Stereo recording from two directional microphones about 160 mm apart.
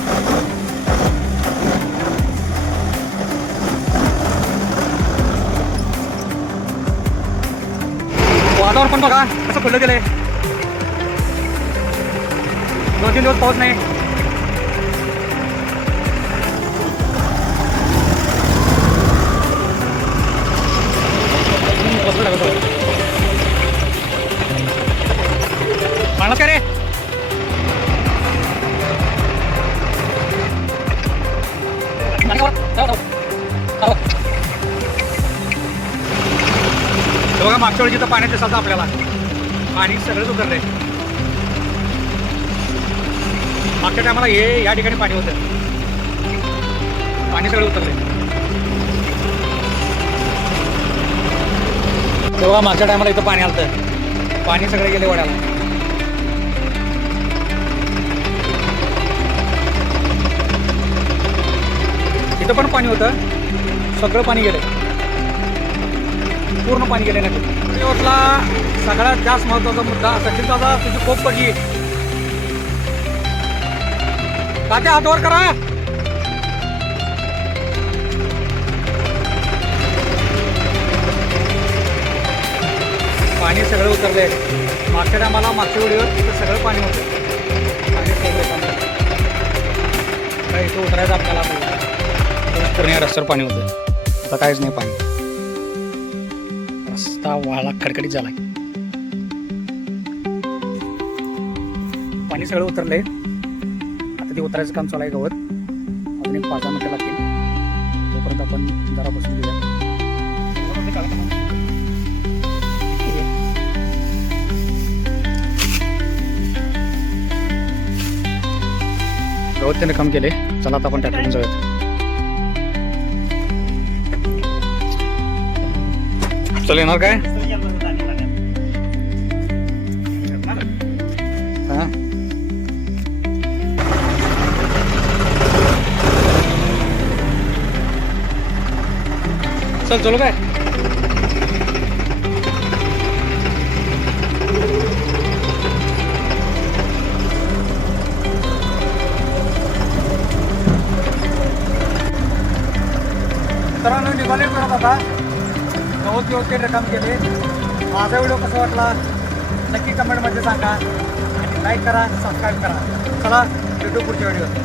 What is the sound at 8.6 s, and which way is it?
Vehicle, 25° right (ahead or behind).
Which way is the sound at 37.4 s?
15° right (ahead or behind).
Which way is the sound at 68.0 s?
10° right (ahead or behind).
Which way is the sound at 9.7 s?
15° right (ahead or behind).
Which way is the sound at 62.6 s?
15° right (ahead or behind).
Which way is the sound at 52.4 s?
30° right (ahead or behind).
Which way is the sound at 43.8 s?
5° right (ahead or behind).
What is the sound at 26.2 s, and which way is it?
Music, 5° right (ahead or behind).